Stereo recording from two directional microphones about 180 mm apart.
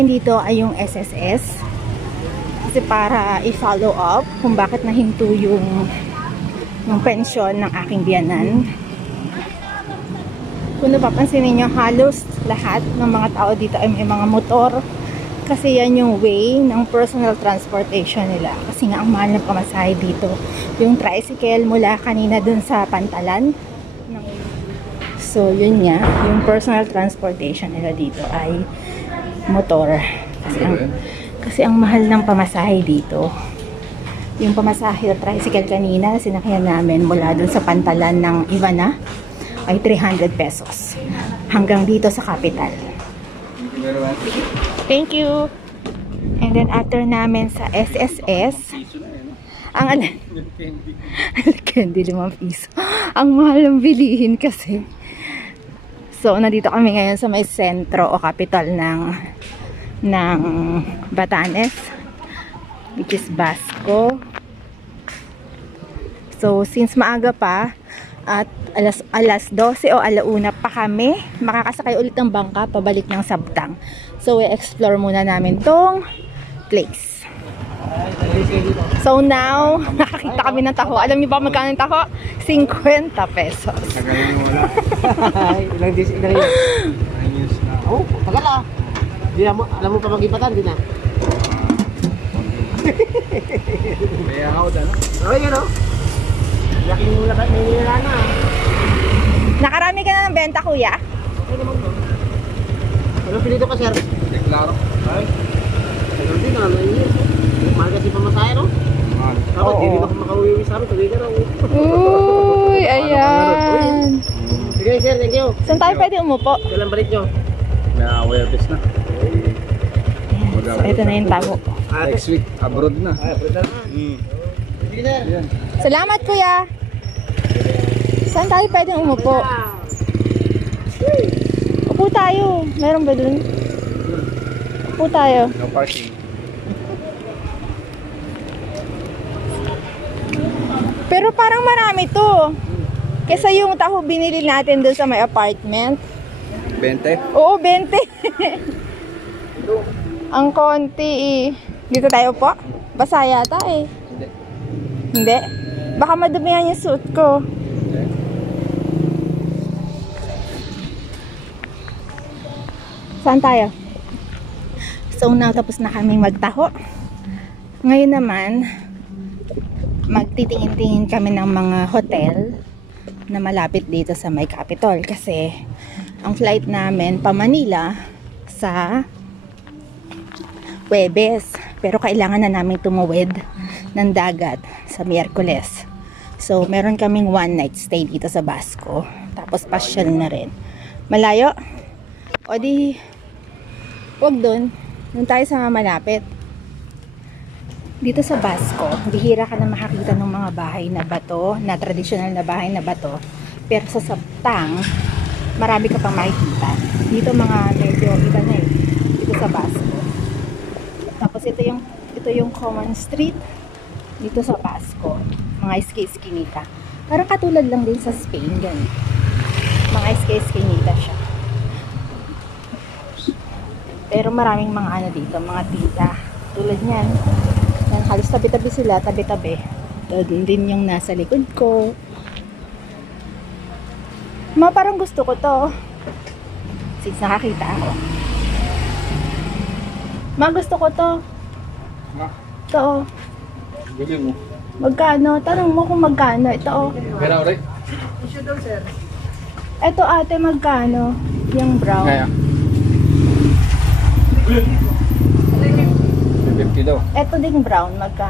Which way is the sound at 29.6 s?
10° right (ahead or behind).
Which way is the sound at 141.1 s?
20° right (ahead or behind).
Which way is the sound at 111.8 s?
5° right (ahead or behind).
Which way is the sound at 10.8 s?
15° right (ahead or behind).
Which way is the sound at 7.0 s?
10° right (ahead or behind).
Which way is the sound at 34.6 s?
15° right (ahead or behind).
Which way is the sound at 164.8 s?
15° right (ahead or behind).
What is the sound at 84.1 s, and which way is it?
Speech, 90° right.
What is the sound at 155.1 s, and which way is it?
A woman's voice, centre (ahead or behind).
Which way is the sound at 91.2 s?
20° right (ahead or behind).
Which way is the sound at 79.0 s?
10° right (ahead or behind).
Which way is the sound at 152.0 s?
10° right (ahead or behind).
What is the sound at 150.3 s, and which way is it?
A woman's voice, 5° left (ahead or behind).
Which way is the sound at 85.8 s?
10° right (ahead or behind).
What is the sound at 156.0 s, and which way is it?
A woman's voice, 15° right (ahead or behind).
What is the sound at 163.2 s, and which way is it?
A woman's voice, 15° left (ahead or behind).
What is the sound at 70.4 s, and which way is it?
A woman's voice, 5° right (ahead or behind).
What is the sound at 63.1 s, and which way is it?
Speech, 5° right (ahead or behind).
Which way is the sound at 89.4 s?
15° right (ahead or behind).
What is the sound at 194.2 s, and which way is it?
A woman's voice, 25° right (ahead or behind).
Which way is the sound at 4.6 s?
5° right (ahead or behind).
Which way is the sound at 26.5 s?
10° right (ahead or behind).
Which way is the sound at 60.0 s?
Centre (ahead or behind).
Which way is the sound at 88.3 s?
30° right (ahead or behind).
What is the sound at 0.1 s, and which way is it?
Speech, 15° right (ahead or behind).